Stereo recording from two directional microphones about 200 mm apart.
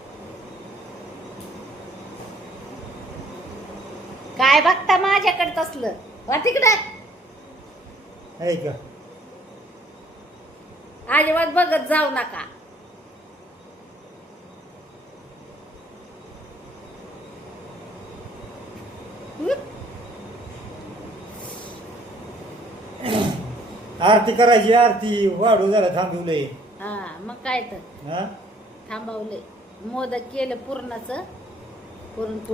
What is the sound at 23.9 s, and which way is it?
A man's voice, 25° right (ahead or behind).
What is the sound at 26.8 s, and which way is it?
A woman's voice, 5° left (ahead or behind).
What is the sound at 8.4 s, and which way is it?
A man's voice, 15° right (ahead or behind).